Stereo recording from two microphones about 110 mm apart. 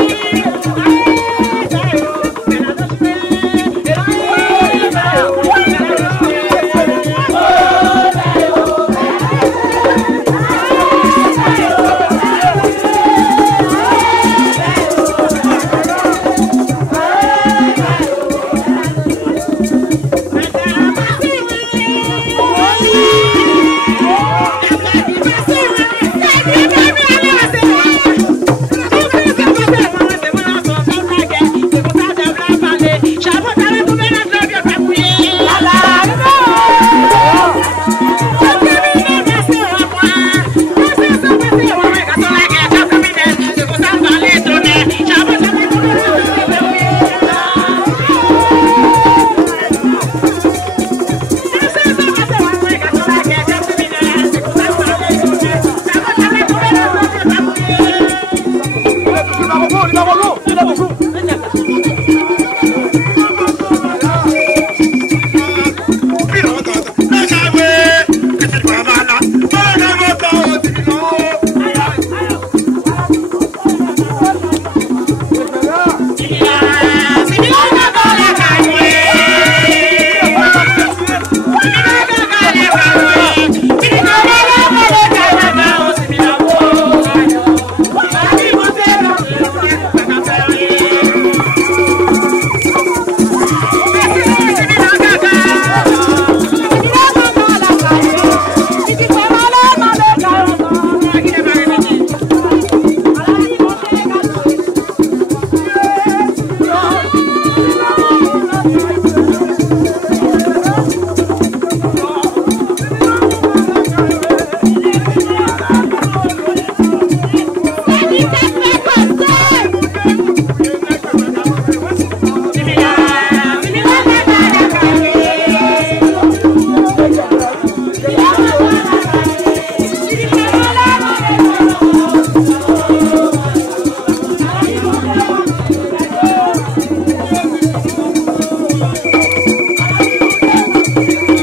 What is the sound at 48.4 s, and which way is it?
Music, 35° right (ahead or behind).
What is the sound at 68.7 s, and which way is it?
Music, 25° right (ahead or behind).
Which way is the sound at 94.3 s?
15° right (ahead or behind).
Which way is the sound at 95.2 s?
Centre (ahead or behind).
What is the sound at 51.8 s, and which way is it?
Music, 25° right (ahead or behind).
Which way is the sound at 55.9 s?
20° right (ahead or behind).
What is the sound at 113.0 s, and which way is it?
Music, 35° right (ahead or behind).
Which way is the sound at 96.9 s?
35° right (ahead or behind).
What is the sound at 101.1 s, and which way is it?
Music, 25° right (ahead or behind).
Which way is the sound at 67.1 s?
Centre (ahead or behind).